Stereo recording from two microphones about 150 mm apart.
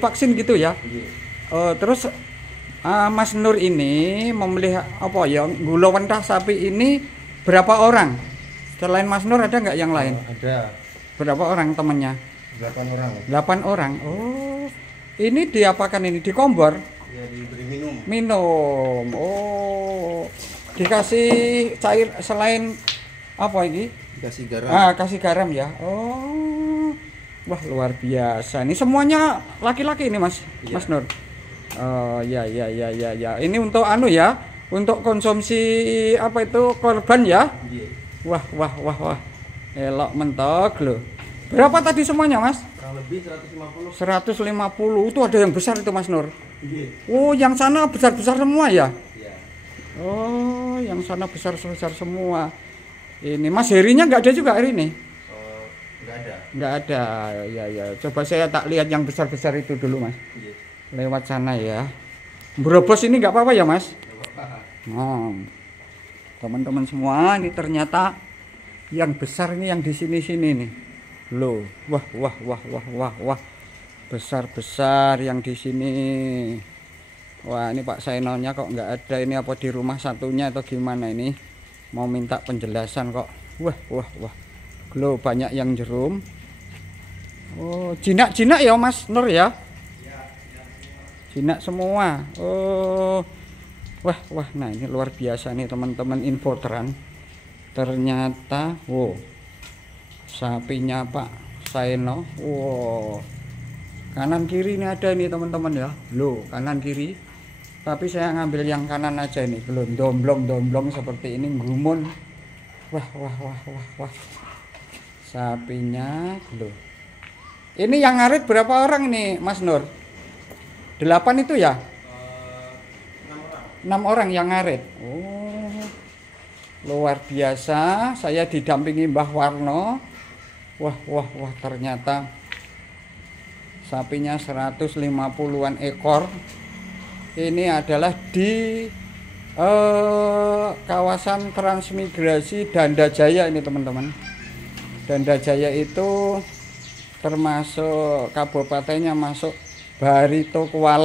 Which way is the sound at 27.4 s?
5° right (ahead or behind).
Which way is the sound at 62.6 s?
5° left (ahead or behind).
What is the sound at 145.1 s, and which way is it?
Speech, centre (ahead or behind).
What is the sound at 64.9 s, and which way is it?
Speech, 20° right (ahead or behind).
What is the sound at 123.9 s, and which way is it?
A man's voice, centre (ahead or behind).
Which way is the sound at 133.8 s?
Centre (ahead or behind).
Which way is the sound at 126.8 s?
Centre (ahead or behind).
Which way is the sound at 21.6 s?
5° right (ahead or behind).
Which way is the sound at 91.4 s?
5° right (ahead or behind).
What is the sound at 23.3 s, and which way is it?
Speech, 15° right (ahead or behind).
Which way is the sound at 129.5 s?
Centre (ahead or behind).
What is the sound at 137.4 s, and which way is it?
Speech, centre (ahead or behind).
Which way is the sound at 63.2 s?
10° right (ahead or behind).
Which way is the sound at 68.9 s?
15° right (ahead or behind).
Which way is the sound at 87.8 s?
5° left (ahead or behind).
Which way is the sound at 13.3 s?
10° right (ahead or behind).